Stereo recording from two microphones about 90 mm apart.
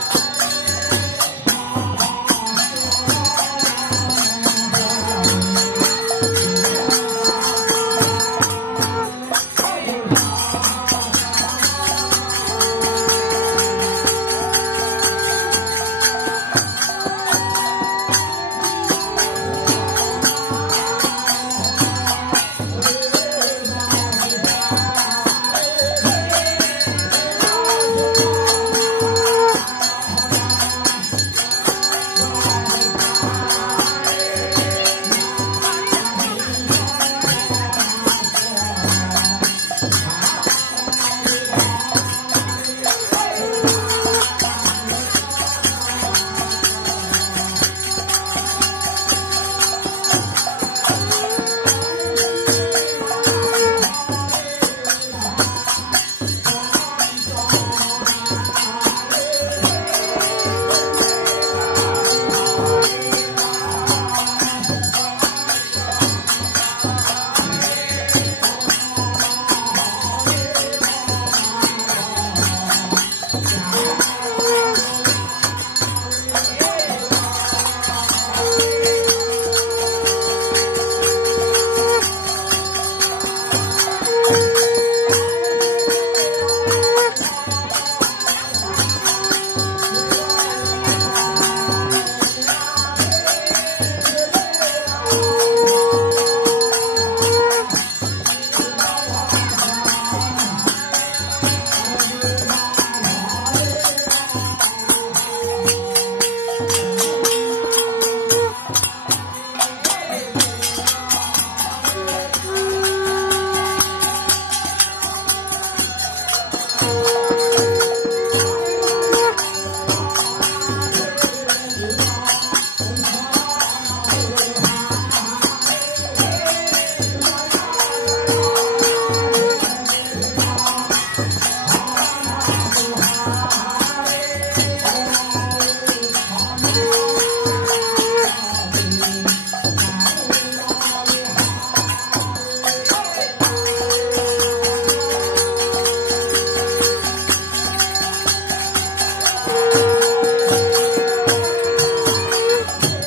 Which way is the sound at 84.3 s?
25° right (ahead or behind).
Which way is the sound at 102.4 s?
25° right (ahead or behind).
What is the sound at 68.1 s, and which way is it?
Music, 25° right (ahead or behind).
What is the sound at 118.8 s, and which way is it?
Music, 25° right (ahead or behind).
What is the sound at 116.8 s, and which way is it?
Jingle bell, 25° right (ahead or behind).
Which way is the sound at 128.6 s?
25° right (ahead or behind).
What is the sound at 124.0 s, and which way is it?
Music, 25° right (ahead or behind).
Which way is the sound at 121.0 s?
25° right (ahead or behind).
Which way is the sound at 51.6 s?
25° right (ahead or behind).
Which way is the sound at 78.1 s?
25° right (ahead or behind).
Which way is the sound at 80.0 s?
25° right (ahead or behind).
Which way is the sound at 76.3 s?
25° right (ahead or behind).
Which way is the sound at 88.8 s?
25° right (ahead or behind).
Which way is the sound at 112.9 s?
25° left (ahead or behind).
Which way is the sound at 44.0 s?
25° right (ahead or behind).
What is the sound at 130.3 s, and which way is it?
Music, 25° right (ahead or behind).